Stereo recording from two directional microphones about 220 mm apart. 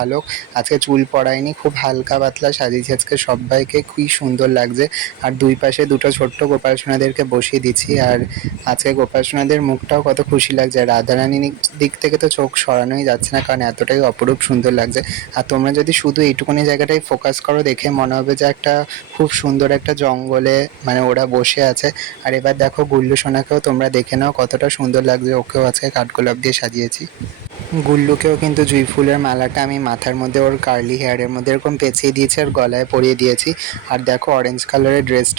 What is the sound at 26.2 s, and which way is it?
Speech, 45° right (ahead or behind).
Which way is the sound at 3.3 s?
30° right (ahead or behind).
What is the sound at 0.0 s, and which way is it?
Speech, 40° right (ahead or behind).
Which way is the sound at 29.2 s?
45° right (ahead or behind).